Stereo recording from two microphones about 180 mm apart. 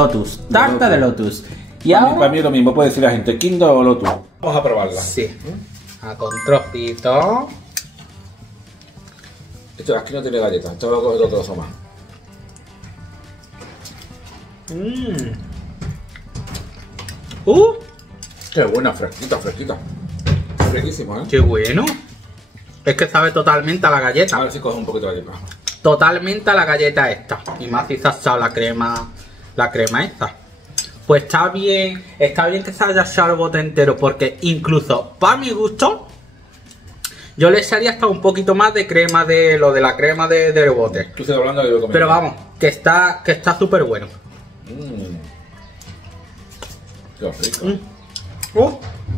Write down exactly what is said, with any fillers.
Lotus, tarta de Lotus. Y para, ahora... mí, para mí es lo mismo, puede decir la gente, Kinder o Lotus. Vamos a probarla. Sí. A con trocito. Esto aquí no tiene galletas, esto es otro trozo más. Mmm. Uh. Qué buena, fresquita, fresquita. Fresquísimo, ¿eh? Qué bueno. Es que sabe totalmente a la galleta. A ver si coge un poquito de galleta. Totalmente a la galleta esta. Y más si se ha echado la crema, la crema esta. Pues está bien, está bien que se haya echado el bote entero, porque incluso para mi gusto yo le echaría hasta un poquito más de crema de lo de la crema de, del bote. Tú estás hablando de lo que Pero vamos, que está que está súper bueno. Mm. Qué rico. Mm. Uh.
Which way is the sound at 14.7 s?
Centre (ahead or behind).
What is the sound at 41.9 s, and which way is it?
Speech, 10° right (ahead or behind).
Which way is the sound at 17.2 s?
5° right (ahead or behind).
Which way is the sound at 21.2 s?
5° right (ahead or behind).